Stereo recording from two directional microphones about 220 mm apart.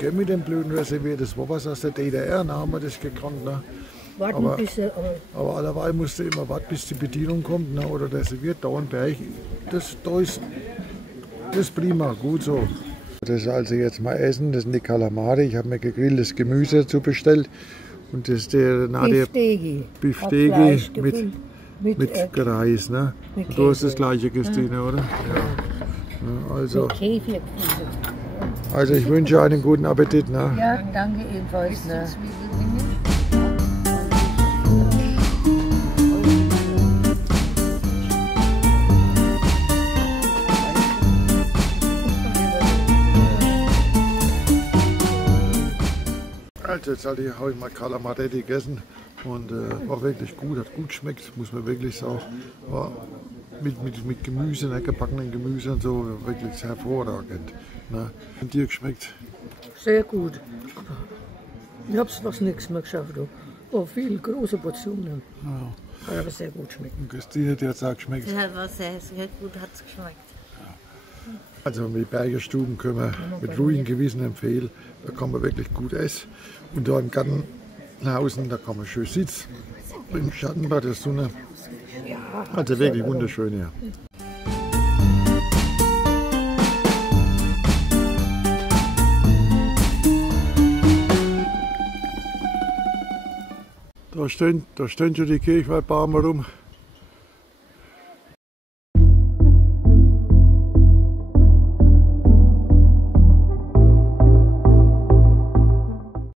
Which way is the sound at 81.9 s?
25° right (ahead or behind).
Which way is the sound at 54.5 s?
Centre (ahead or behind).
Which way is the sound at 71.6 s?
Centre (ahead or behind).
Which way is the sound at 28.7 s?
Centre (ahead or behind).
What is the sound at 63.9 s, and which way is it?
Speech, 5° right (ahead or behind).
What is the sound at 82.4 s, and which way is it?
Speech, centre (ahead or behind).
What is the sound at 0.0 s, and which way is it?
Speech, centre (ahead or behind).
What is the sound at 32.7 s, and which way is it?
Music, centre (ahead or behind).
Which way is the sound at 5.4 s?
Centre (ahead or behind).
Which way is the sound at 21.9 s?
15° right (ahead or behind).